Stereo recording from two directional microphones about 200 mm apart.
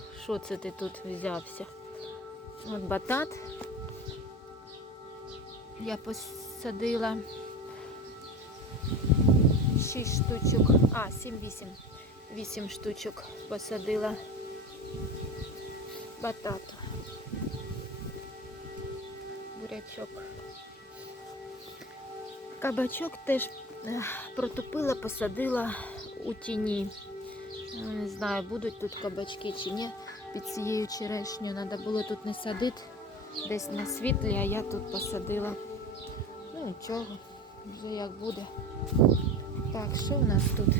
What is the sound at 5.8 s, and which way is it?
Speech, centre (ahead or behind).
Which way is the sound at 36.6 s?
15° left (ahead or behind).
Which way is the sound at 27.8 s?
Centre (ahead or behind).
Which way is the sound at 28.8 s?
20° left (ahead or behind).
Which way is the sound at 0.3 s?
5° left (ahead or behind).